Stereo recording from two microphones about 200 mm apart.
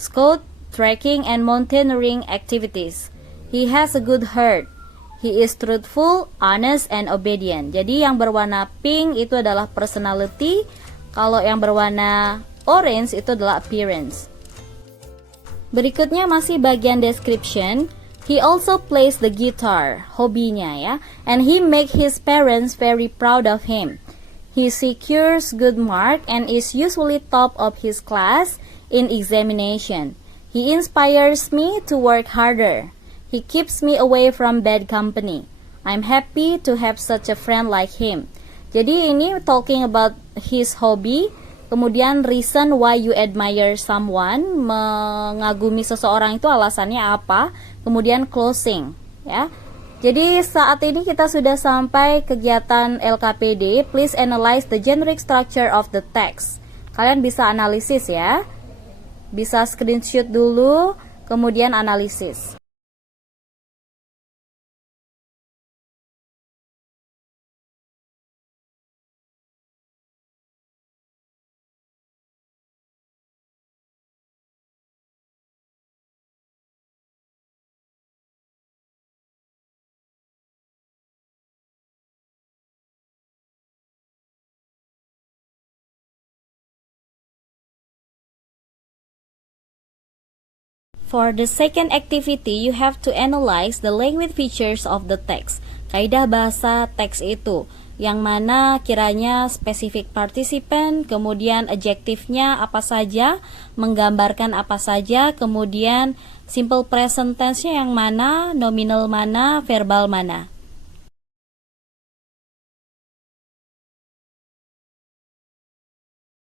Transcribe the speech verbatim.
Scout, trekking, and mountaineering activities. He has a good heart. He is truthful, honest, and obedient. Jadi yang berwarna pink itu adalah personality. Kalau yang berwarna orange itu adalah appearance. Berikutnya masih bagian description. He also plays the guitar, hobinya ya. And he make his parents very proud of him. He secures good mark and is usually top of his class in examination. He inspires me to work harder. He keeps me away from bad company. I'm happy to have such a friend like him. Jadi ini talking about his hobby. Kemudian reason why you admire someone, mengagumi seseorang itu alasannya apa? Kemudian closing, ya. Jadi saat ini kita sudah sampai kegiatan L K P D. Please analyze the generic structure of the text. Kalian bisa analisis ya. Bisa screenshot dulu, kemudian analisis. For the second activity, you have to analyze the language features of the text. Kaidah bahasa teks itu, yang mana kiranya specific participant, kemudian adjektifnya apa saja, menggambarkan apa saja, kemudian simple present tense-nya yang mana, nominal mana, verbal mana.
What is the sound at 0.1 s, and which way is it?
A woman's voice, 20° right (ahead or behind).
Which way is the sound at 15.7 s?
25° right (ahead or behind).